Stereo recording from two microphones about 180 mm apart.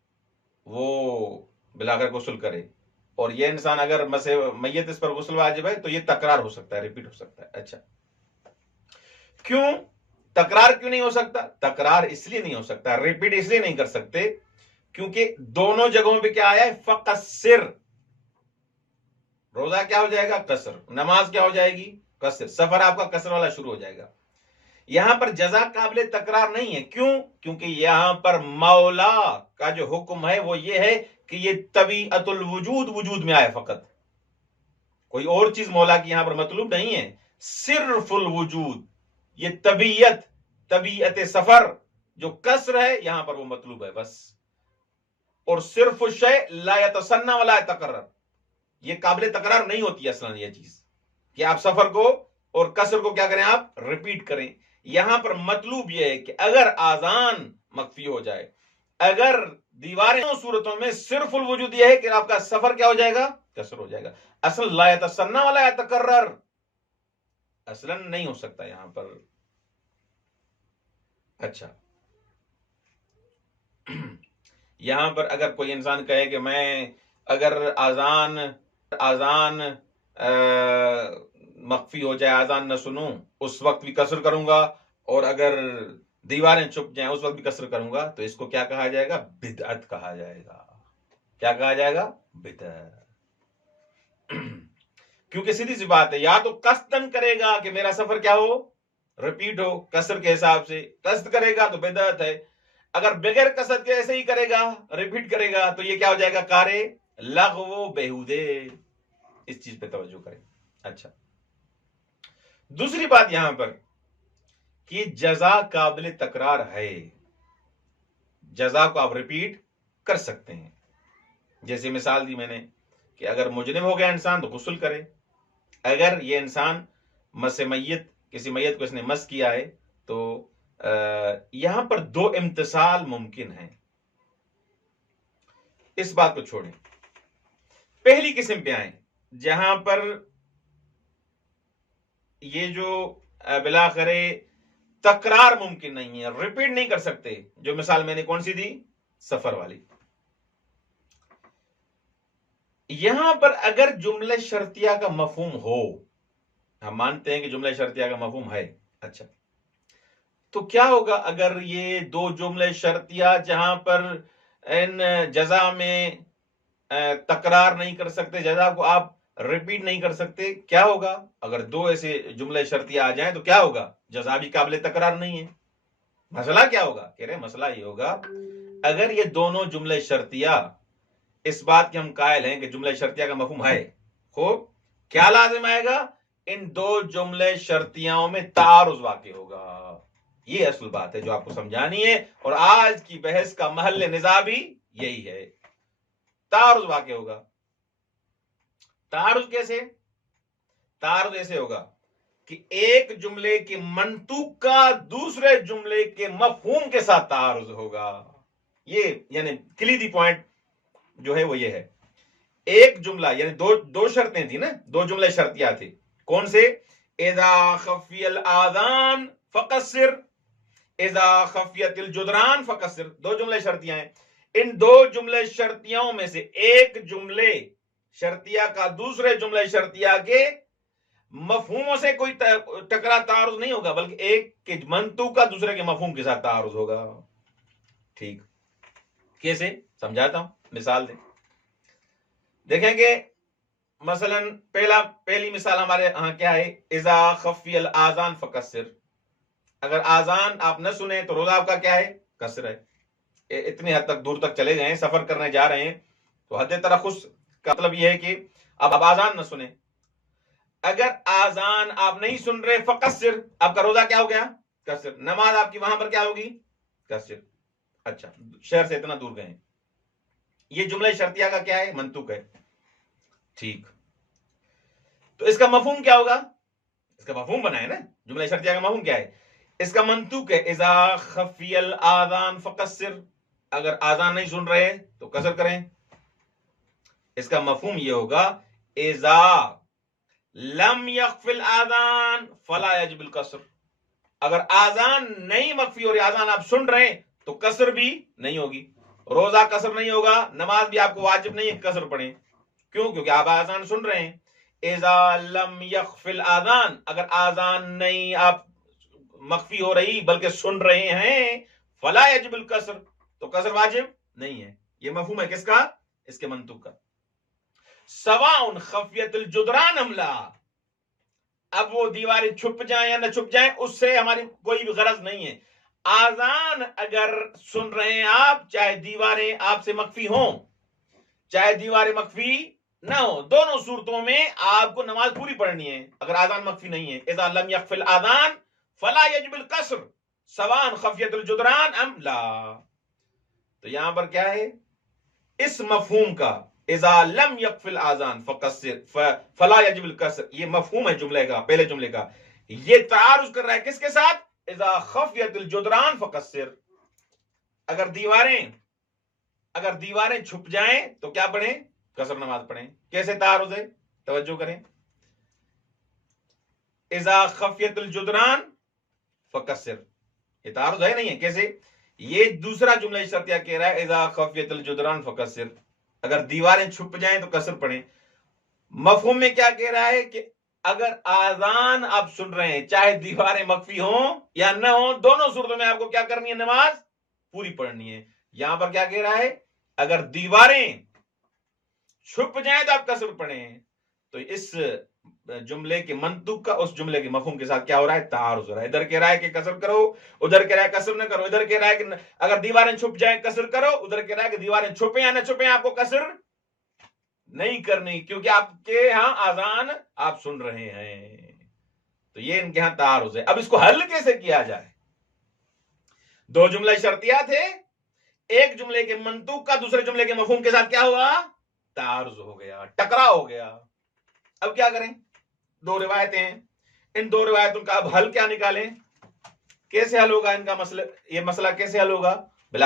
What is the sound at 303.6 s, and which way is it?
A man's voice, centre (ahead or behind).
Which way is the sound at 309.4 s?
Centre (ahead or behind).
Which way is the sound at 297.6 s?
Centre (ahead or behind).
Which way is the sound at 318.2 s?
5° left (ahead or behind).